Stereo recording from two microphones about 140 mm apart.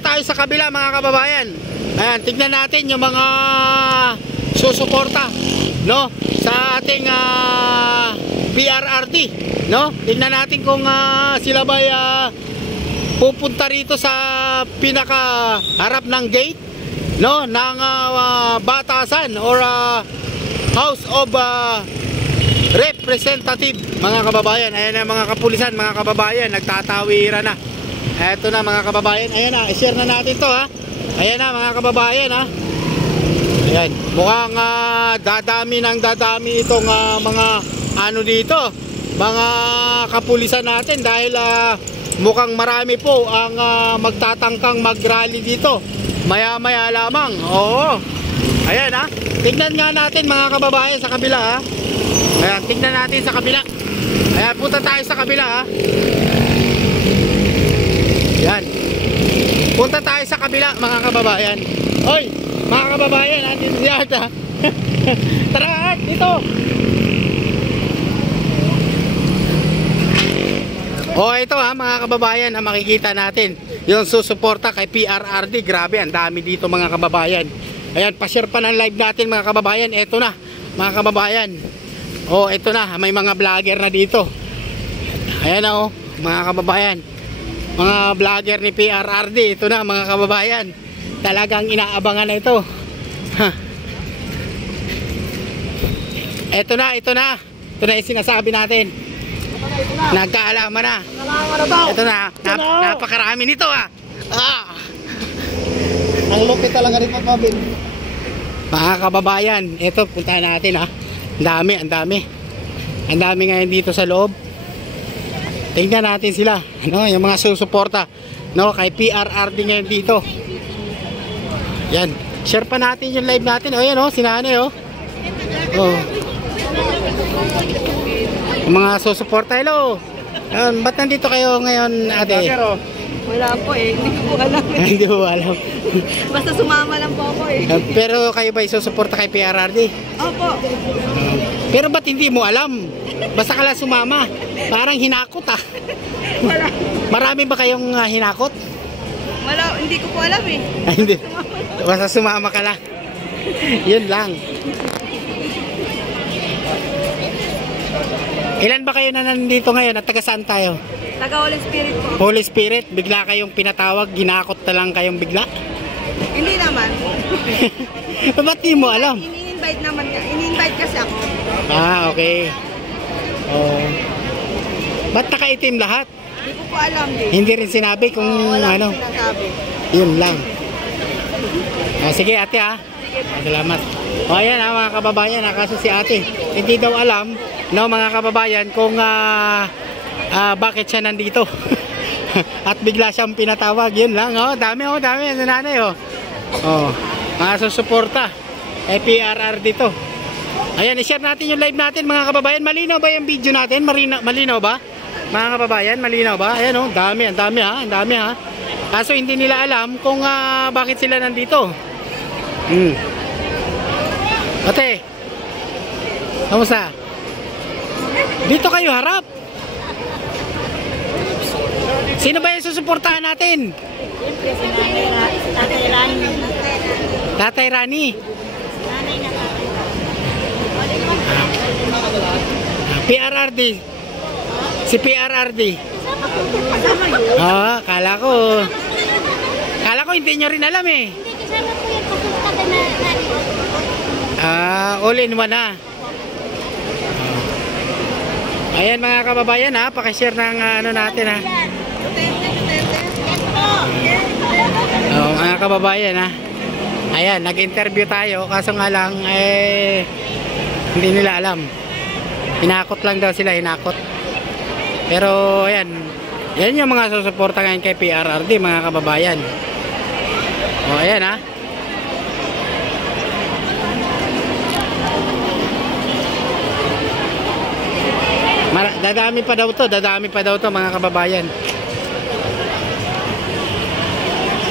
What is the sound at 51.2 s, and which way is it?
Speech, 25° left (ahead or behind).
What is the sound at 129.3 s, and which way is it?
Speech, 25° left (ahead or behind).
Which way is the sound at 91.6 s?
50° left (ahead or behind).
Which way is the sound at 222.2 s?
45° left (ahead or behind).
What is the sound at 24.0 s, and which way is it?
Speech, 40° left (ahead or behind).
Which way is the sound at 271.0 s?
30° left (ahead or behind).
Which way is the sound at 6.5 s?
35° left (ahead or behind).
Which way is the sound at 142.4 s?
45° left (ahead or behind).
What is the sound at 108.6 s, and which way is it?
Speech, 30° left (ahead or behind).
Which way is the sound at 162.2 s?
60° left (ahead or behind).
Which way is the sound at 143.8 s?
60° left (ahead or behind).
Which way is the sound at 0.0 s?
30° left (ahead or behind).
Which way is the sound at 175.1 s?
65° left (ahead or behind).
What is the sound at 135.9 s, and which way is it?
Speech, 35° left (ahead or behind).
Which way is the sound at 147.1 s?
35° left (ahead or behind).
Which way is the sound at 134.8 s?
40° left (ahead or behind).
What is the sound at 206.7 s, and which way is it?
Speech, 50° left (ahead or behind).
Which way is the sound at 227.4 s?
40° left (ahead or behind).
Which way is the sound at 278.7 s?
55° left (ahead or behind).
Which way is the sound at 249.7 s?
25° left (ahead or behind).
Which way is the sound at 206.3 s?
30° left (ahead or behind).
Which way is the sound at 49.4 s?
50° left (ahead or behind).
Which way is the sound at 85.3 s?
35° left (ahead or behind).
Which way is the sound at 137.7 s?
35° left (ahead or behind).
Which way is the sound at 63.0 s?
60° left (ahead or behind).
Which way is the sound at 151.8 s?
20° left (ahead or behind).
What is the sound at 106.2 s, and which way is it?
Speech, 65° right (ahead or behind).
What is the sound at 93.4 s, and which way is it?
Speech, 35° left (ahead or behind).